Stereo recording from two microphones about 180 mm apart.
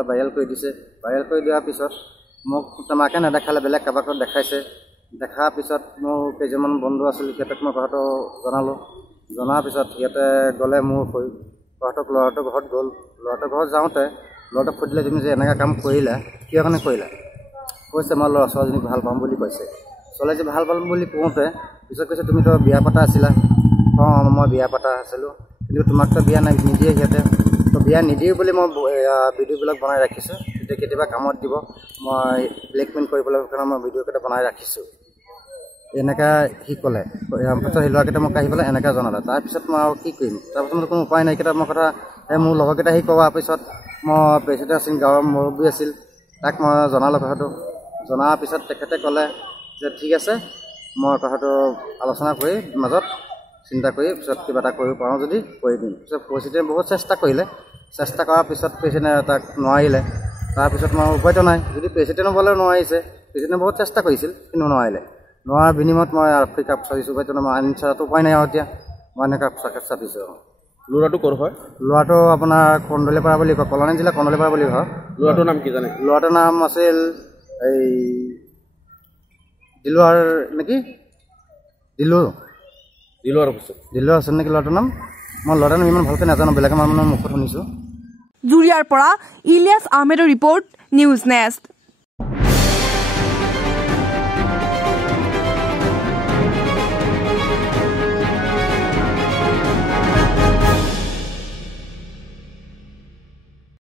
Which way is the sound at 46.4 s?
5° left (ahead or behind).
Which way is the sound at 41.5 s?
5° left (ahead or behind).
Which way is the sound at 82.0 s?
5° left (ahead or behind).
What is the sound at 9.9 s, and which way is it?
Speech, 15° left (ahead or behind).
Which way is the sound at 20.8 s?
5° left (ahead or behind).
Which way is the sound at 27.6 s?
Centre (ahead or behind).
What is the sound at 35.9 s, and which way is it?
A man's voice, 5° left (ahead or behind).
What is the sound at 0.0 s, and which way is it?
A man's voice, 5° left (ahead or behind).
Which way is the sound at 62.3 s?
5° left (ahead or behind).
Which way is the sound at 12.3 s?
Centre (ahead or behind).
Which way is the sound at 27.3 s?
25° right (ahead or behind).